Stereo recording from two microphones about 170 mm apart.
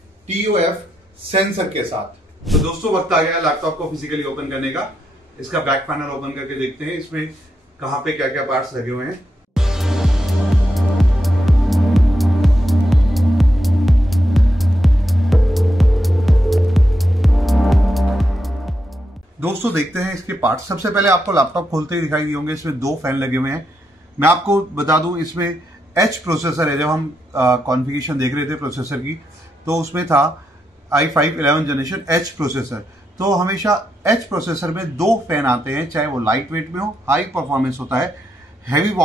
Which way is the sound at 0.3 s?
40° right (ahead or behind).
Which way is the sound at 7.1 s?
10° right (ahead or behind).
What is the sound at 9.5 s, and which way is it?
Music, 5° right (ahead or behind).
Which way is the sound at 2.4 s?
Centre (ahead or behind).